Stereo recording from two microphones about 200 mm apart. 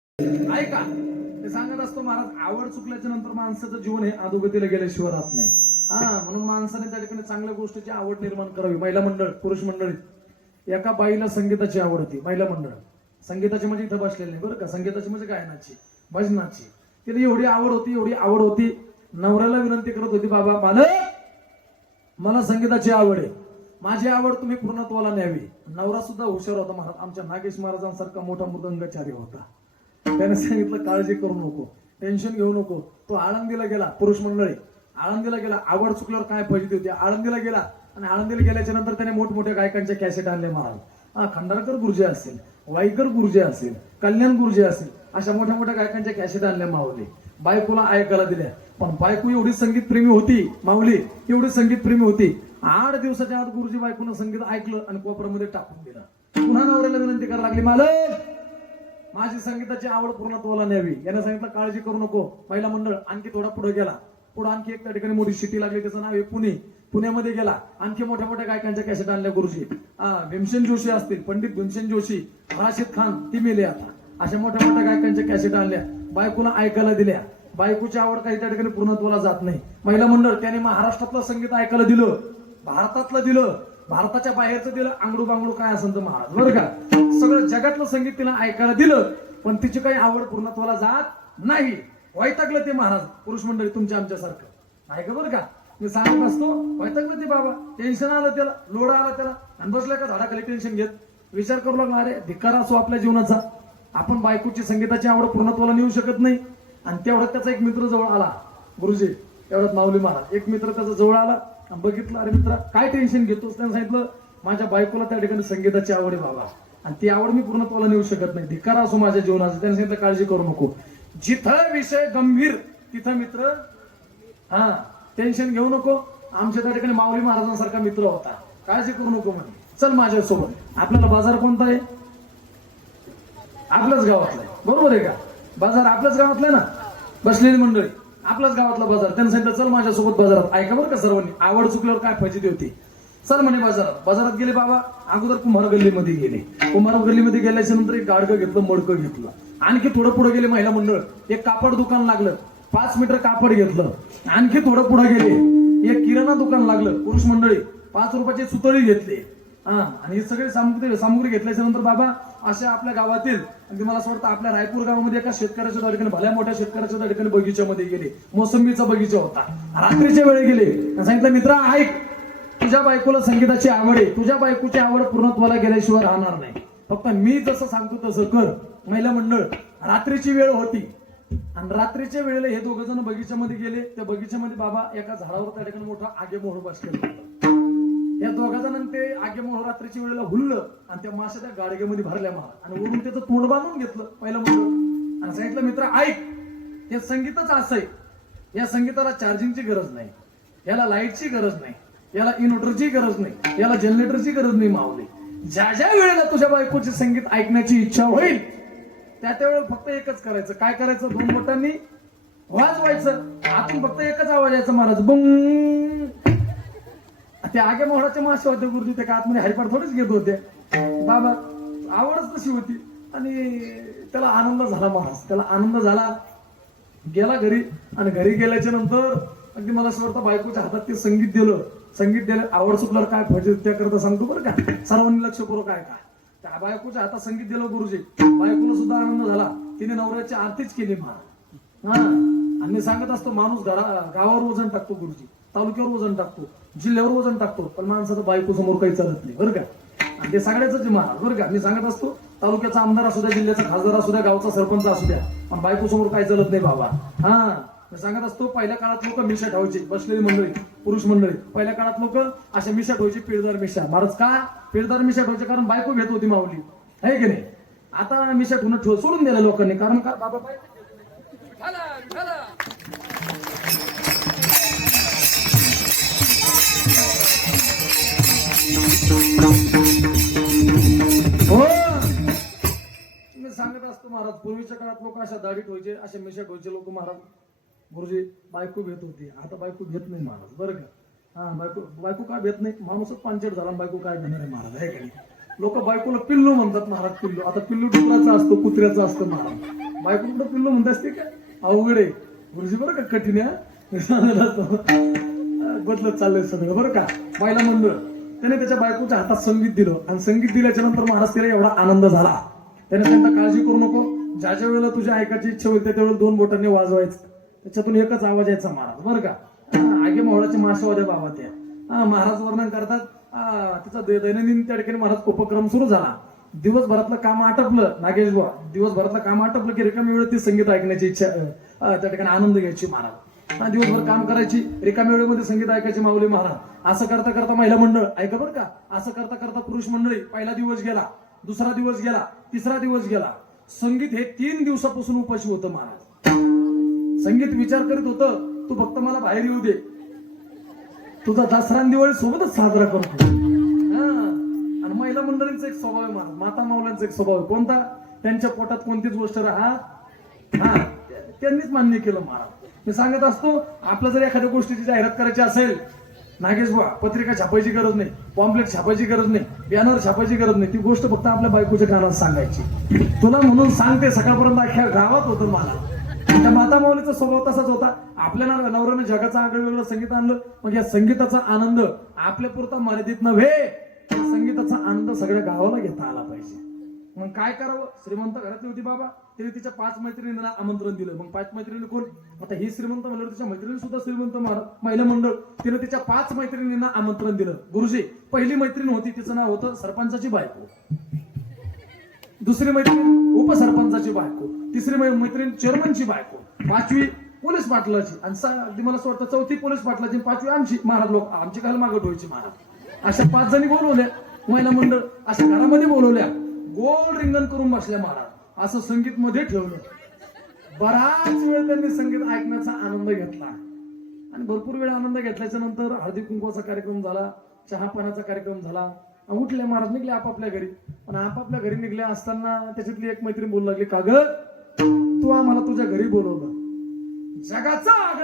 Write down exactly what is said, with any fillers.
ऐका ते सांगत असतो महाराज, आवड चुकल्याच्या नंतर माणसाचं जीवन हे अधोगतीला गेल्याशिवाय राहत नाही. हा म्हणून माणसाने त्या ठिकाणी चांगल्या गोष्टीची आवड निर्माण करावी. महिला मंडळ, पुरुष मंडळी, एका बाईला संगीताची आवड होती. महिला मंडळ संगीताची म्हणजे इथं बसलेली नाही बरं का, संगीताची म्हणजे गायनाची, भजनाची. तिला एवढी आवड होती, एवढी आवड होती, नवऱ्याला विनंती करत होती, बाबा मालक मला संगीताची आवड आहे, माझी आवड तुम्ही पूर्णत्वाला न्यावी. नवरा सुद्धा हुशार होता महाराज, आमच्या नागेश महाराजांसारखा मोठा मृदंगाचार्य होता. त्याने सांगितलं काळजी करू नको, टेन्शन घेऊ नको. तो आळंदीला गेला, पुरुष मंडळी आळंदीला गेला. आवड चुकल्यावर काय फजिती होती. आळंदीला गेला आणि आळंदीला गेल्याच्या नंतर त्याने मोठमोठ्या गायकांच्या कॅसेट आणले महाराज. हा खंडारकर गुरुजी असेल, वाईकर गुरुजी असेल, कल्याण गुरुजी असेल, अशा मोठ्या मोठ्या गायकांच्या कॅसेट आणल्या माऊली. बायकोला ऐकायला दिल्या. पण बायको एवढी संगीत प्रेमी होती, माऊली एवढी संगीत प्रेमी होती, आठ दिवसाच्या आत गुरुजी बायकोनं संगीत ऐकलं आणि कोपऱ्यामध्ये टाकून दिलं. पुन्हा नवऱ्याला विनंती करायला लागली, मालक माझी संगीताची आवड पूर्णत्वाला न्यावी. याने सांगितलं काळजी करू नको. पहिला मंडळ आणखी थोडा पुढे गेला. पुढे आणखी एक त्या ठिकाणी मोठी सिटी लागली, त्याचं नाव आहे पुणे. पुण्यामध्ये गेला, आणखी मोठ्या मोठ्या गायकांच्या कॅसेट आणल्या गुरुजी. हा भीमसेन जोशी असतील, पंडित भीमसेन जोशी, राशिद खान, ती मेले आता. अशा मोठ्या मोठ्या गायकांच्या कॅसेट आणल्या, बायकोला ऐकायला दिल्या. बायकोची आवड काही त्या ठिकाणी पूर्णत्वाला जात नाही. महिला मंडळ त्याने महाराष्ट्रातलं संगीत ऐकायला दिलं, भारतातलं दिलं, भारताच्या बाहेरचं दिलं, आंगडू बांगडू काय असेल तर महाराज बरं का, सगळं जगातलं संगीत तिला ऐकायला दिलं. पण तिची काही आवड पूर्णत्वाला जात नाही. वैतागलं ते महाराज. पुरुष मंडळी तुमच्या आमच्यासारखं आहे का बरं का, मी सांगत असतो. वैतागलं ते बाबा, टेन्शन आलं त्याला, लोड आला त्याला, आणि बसल्या का झाडाखाली टेन्शन घेत विचार करू लागला, अरे धिक्कार असो आपल्या जीवनाचा. आपण बायकोची संगीताची आवड पूर्णत्वाला नेऊ शकत नाही. आणि तेवढ्यात त्याचा एक मित्र जवळ आला, गुरुजी तेवढ्यात माऊली महाराज. एक मित्र त्याचा जवळ आला आणि बघितलं, अरे मित्रा काय टेन्शन घेतोस. त्याने सांगितलं माझ्या बायकोला त्या ठिकाणी संगीताची आवड आहे बाबा, आणि ती आवड मी पूर्णत्वाला नेऊ शकत नाही, धिक्कार असो माझ्या जीवनाचा. त्याने सांगितलं काळजी करू नको, जिथं विषय गंभीर तिथं मित्र, हा टेन्शन घेऊ नको. आमच्या त्या ठिकाणी माऊली महाराजांसारखा मित्र होता, काळजी करू नको म्हणे, चल माझ्यासोबत. आपल्याला बाजार कोणता आहे, आपल्याच गावातला आहे बरोबर आहे का, बाजार आपल्याच गावातला आहे ना, बसलेली मंडळी आपल्याच गावातला बाजार. त्यांनी सांगितलं चल माझ्यासोबत बाजारात. ऐका बरं का सर्वांनी, आवड चुकल्यावर काय फजिती होती. चल म्हणे बाजारात. बाजारात गेले बाबा, अगोदर कुंभार गल्लीमध्ये गेले. कुंभार गल्लीमध्ये गेल्याच्या नंतर एक गाडगं घेतलं, मडकं घेतलं. आणखी थोडं पुढे गेले महिला मंडळ, एक कापड दुकान लागलं, पाच मीटर कापड घेतलं. आणखी थोडं पुढे गेले, एक किराणा दुकान लागलं. पुरुष मंडळी पाच रुपयाची सुतळी घेतली. हा आणि हे सगळे सामुग्री सामुग्री घेतल्याच्या नंतर बाबा अशा आपल्या गावातील, आणि मला असं वाटतं आपल्या रायपूर गावामध्ये एका शेतकऱ्याच्या ठिकाणी, भल्या मोठ्या शेतकऱ्याच्या ठिकाणी बगीच्यामध्ये गेले. मोसंबीचा बगीचा होता. रात्रीच्या वेळी गेले, सांगितलं मित्रा ऐक, तुझ्या बायकोला संगीताची आवड आहे, तुझ्या बायकोची आवड पूर्णत्वाला गेल्याशिवाय राहणार नाही, फक्त मी जसं सांगतो तसं कर. महिला मंडळ रात्रीची वेळ होती, आणि रात्रीच्या वेळेला हे दोघ जण बगीच्यामध्ये गेले. त्या बगीच्यामध्ये बाबा एका झाडावर त्या ठिकाणी मोठा आगेमोहर बसलेला होता. या दोघा जणांनी ते आगेमोहर रात्रीच्या वेळेला हुललं आणि त्या माशा त्या गाडग्यामध्ये भरल्या महाराज, आणि वरून त्याचं तोंड बांधून घेतलं पहिलं मंडळ, आणि सांगितलं मित्र ऐक, हे संगीतच असं आहे, या संगीताला चार्जिंगची गरज नाही, याला लाईटची गरज नाही, याला इन्व्हर्टरची गरज नाही, याला जनरेटरची गरज नाही. मावली ज्या ज्या वेळेला तुझ्या बायकोचे संगीत ऐकण्याची इच्छा होईल त्या त्यावेळेला फक्त एकच करायचं. काय करायचं, दोन बोटांनी वाजवायचं, आतून फक्त एकच आवाज यायचा महाराज, बुंग. ते आगे मोहराचे मासे होते गुरुजी, ते का आतमध्ये हरिपाठ थोडेच घेत होते बाबा, आवडच तशी होती. आणि त्याला आनंद झाला महाराज, त्याला आनंद झाला. गेला घरी, आणि घरी गेल्याच्या नंतर अगदी मला असं वाटतं बायकोच्या हातात ते संगीत दिलं. संगीत दिलं, आवड चुकल्यावर काय फजिती त्या करता सांगतो बरं का, सर्वांनी लक्ष करू. काय काय त्या बायकोच्या हातात संगीत दिलं गुरुजी. बायकोला सुद्धा आनंद झाला, तिने नवऱ्याची आरतीच केली महाराज. हा आणि मी सांगत असतो, माणूस घरा गावावर वजन टाकतो गुरुजी, तालुक्यावर वजन टाकतो, जिल्ह्यावर वजन टाकतो, पण माणसाचं बायको समोर काही चालत नाही बरं का. आणि ते सगळ्याच महाराज बरं का. मी सांगत असतो, तालुक्याचा आमदार असू द्या, जिल्ह्याचा खासदार असू द्या, गावचा सरपंच असू द्या, पण बायको समोर काय चालत नाही बाबा. हा मी सांगत असतो, पहिल्या काळात लोक मिशा ठेवायची, बसलेली मंडळी, पुरुष मंडळी, पहिल्या काळात लोक अशा मिशा ठेवायची, पिळदार मिशा महाराज. का पिळदार मिशा ठेवायचे? कारण बायको भेट होती माऊली, आहे की नाही. आता मिशा ठेवून ठेव सोडून दिल्या लोकांनी, कारण का बाबा हो मी सांगत असतो महाराज, पूर्वीच्या काळात लोक अशा दाढी ठेवायचे, अशा मिशा ठेवायचे लोक महाराज. गुरुजी बायको भेट होती, आता बायको भेट नाही महाराज बरं का. हा बायको बायको काय भेट नाही, माणूसच पांचट झाला, बायको काय घेणार आहे महाराज, आहे का नाही. लोक बायकोला पिल्लू म्हणतात महाराज, पिल्लू. आता पिल्लू डुकराचा असतो, कुत्र्याचा असतो महाराज, बायको कुठं पिल्लू म्हणत असते काय, अवघड आहे गुरुजी बरं का, कठीण आहे. सांगत असतो बदलत चाललंय सगळं बरं का. बायला मंडळ त्याने त्याच्या बायकोच्या हातात संगीत दिलं, आणि संगीत दिल्याच्या नंतर महाराज तिला एवढा आनंद झाला, त्याने त्यांना काळजी करू नको, ज्या ज्या वेळेला तुझ्या ऐकायची इच्छा होईल त्यावेळेला दोन बोटांनी वाजवायचं, त्याच्यातून एकच आवाज यायचा महाराज बरं का. आगे मोहळाचे माशावाद्या बाबा त्या. हा महाराज वर्णन करतात, तिचा दैनंदिन त्या ठिकाणी महाराज उपक्रम सुरू झाला. दिवसभरातलं काम आटपलं, नागेश बुवा दिवसभरातलं काम आटपलं की रिकामी वेळेत ती संगीत ऐकण्याची इच्छा, त्या ठिकाणी आनंद घ्यायची महाराज. हा दिवसभर काम करायची, रिकाम्या वेळेमध्ये संगीत ऐकायची माऊली महाराज. असं करता करता महिला मंडळ ऐका बरं का, असं करता करता पुरुष मंडळी. पहिला दिवस गेला, दुसरा दिवस गेला, तिसरा दिवस गेला. संगीत हे तीन दिवसापासून उपाशी होतं महाराज. संगीत विचार करीत होतं, तू फक्त मला बाहेर येऊ दे, तुझा दसरा दिवाळी सोबतच साजरा करतो. आणि महिला मंडळींचा एक स्वभाव आहे महाराज, माता माऊल्यांचा एक स्वभाव आहे. कोणता? त्यांच्या पोटात कोणतीच गोष्ट राहा, हा त्यांनीच मान्य केलं महाराज. मी सांगत असतो, आपल्या जर एखाद्या गोष्टीची जाहिरात करायची असेल नागेश बुवा, पत्रिका छापायची गरज नाही, पॉम्पलेट छापायची गरज नाही, बॅनर छापायची गरज नाही, ती गोष्ट फक्त आपल्या बायकोच्या कानात सांगायची. तुला म्हणून सांगते सकाळपर्यंत अख्ख्या गावात होतं मला. त्या माता माऊलीचा स्वभाव तसाच होता. आपल्या नवऱ्याने जगाचं आगळं वेगळं संगीत आणलं, मग या संगीताचा आनंद आपल्या पुरता मर्यादित नव्हे, संगीताचा आनंद सगळ्या गावाला घेता आला पाहिजे. मग काय करावं? श्रीमंत घरातली होती बाबा, तिने तिच्या पाच मैत्रिणींना आमंत्रण दिलं. मग पाच मैत्रिणी कोण? आता ही श्रीमंत म्हणलं, तिच्या मैत्रिणी सुद्धा श्रीमंत महिला मंडळ. तिने तिच्या पाच मैत्रिणींना आमंत्रण दिलं. गुरुजी, पहिली मैत्रीण होती, तिचं नाव होतं सरपंचाची बायको. दुसरी मैत्रीण उपसरपंचाची बायको. तिसरी मैत्रीण चेअरमनची बायको. पाचवी पोलीस पाटलाची. आणि मला असं वाटतं चौथी पोलीस पाटलाची, पाचवी आमची. महाराज लोक आमची काल मागं ठेवायची महाराज. अशा पाच जणी बोलवल्या महिला मंडळ, अशा घरामध्ये बोलवल्या, गोल रिंगण करून बसल्या महाराज. असं संगीत मध्ये ठेवलं. बराच वेळ त्यांनी संगीत ऐकण्याचा आनंद घेतला. आणि भरपूर वेळ आनंद घेतल्याच्या नंतर हळदी कुंकवाचा कार्यक्रम झाला, चहा पाण्याचा कार्यक्रम झाला. उठल्या महाराज, निघले आपापल्या घरी. पण आपापल्या घरी निघल्या असताना त्याच्यातली एक मैत्रीण बोलू लागली, का ग तू आम्हाला तुझ्या घरी बोलवलं, जगाचा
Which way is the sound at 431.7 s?
50° left (ahead or behind).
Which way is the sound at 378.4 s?
45° left (ahead or behind).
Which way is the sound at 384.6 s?
50° right (ahead or behind).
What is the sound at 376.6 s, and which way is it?
Speech, 45° right (ahead or behind).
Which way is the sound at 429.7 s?
45° left (ahead or behind).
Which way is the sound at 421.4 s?
45° right (ahead or behind).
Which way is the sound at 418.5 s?
45° left (ahead or behind).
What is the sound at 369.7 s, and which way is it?
A man's voice, 45° left (ahead or behind).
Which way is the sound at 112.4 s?
45° left (ahead or behind).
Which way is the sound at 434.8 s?
45° right (ahead or behind).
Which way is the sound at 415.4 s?
45° right (ahead or behind).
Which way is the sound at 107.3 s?
45° left (ahead or behind).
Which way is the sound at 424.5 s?
50° left (ahead or behind).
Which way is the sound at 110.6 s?
45° left (ahead or behind).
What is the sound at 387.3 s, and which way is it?
A man's voice, 50° left (ahead or behind).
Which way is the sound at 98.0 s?
45° left (ahead or behind).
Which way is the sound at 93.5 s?
45° left (ahead or behind).